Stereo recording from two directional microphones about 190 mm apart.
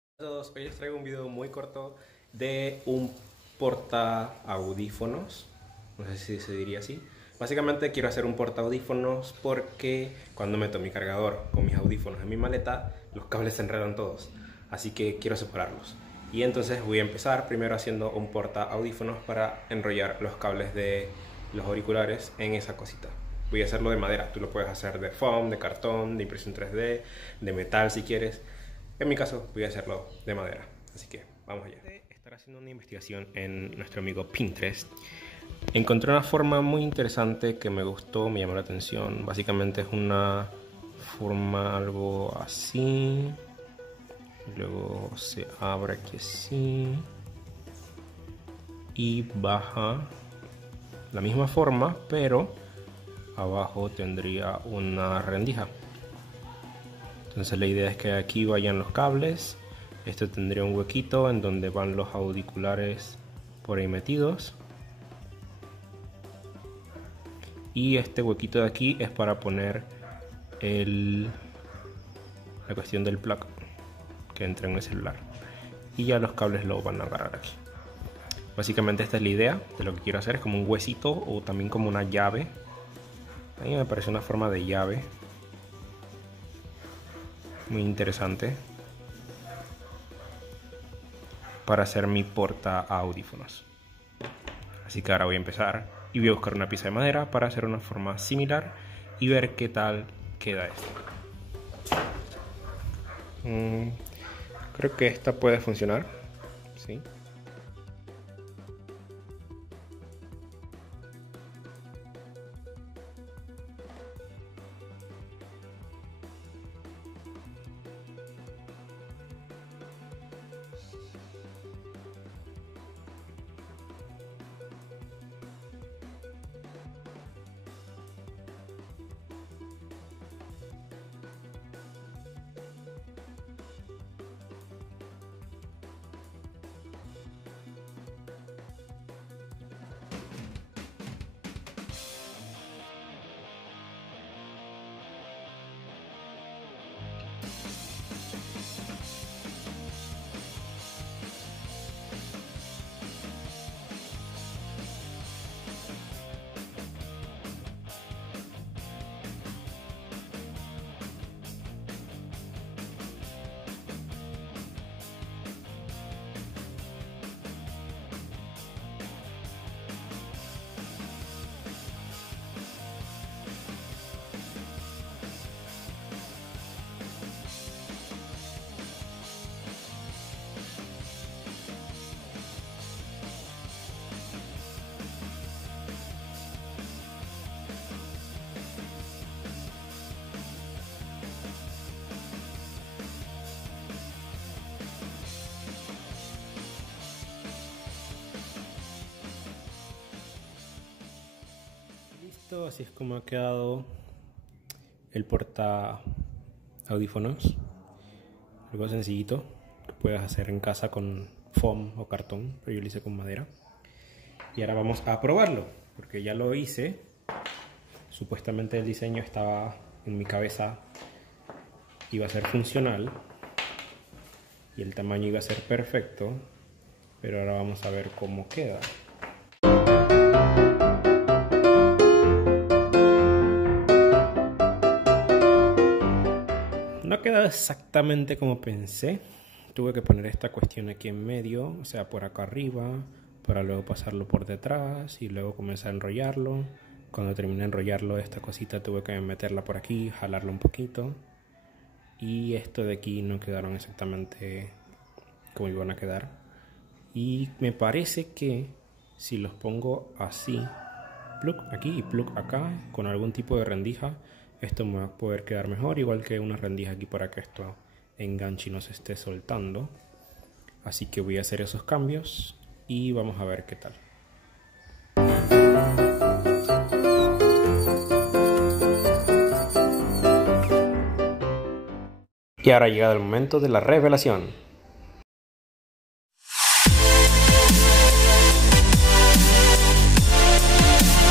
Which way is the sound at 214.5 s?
45° right (ahead or behind).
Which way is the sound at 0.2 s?
Centre (ahead or behind).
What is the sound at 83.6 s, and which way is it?
Speech, 15° right (ahead or behind).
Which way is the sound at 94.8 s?
15° right (ahead or behind).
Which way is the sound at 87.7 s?
15° right (ahead or behind).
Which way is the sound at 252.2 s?
45° right (ahead or behind).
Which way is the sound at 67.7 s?
20° right (ahead or behind).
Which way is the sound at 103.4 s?
5° right (ahead or behind).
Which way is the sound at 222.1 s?
45° right (ahead or behind).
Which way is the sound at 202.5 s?
45° right (ahead or behind).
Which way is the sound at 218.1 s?
45° right (ahead or behind).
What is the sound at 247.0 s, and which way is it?
Speech, 40° right (ahead or behind).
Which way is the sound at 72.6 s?
20° right (ahead or behind).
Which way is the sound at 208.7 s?
40° right (ahead or behind).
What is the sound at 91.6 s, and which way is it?
Speech, 15° right (ahead or behind).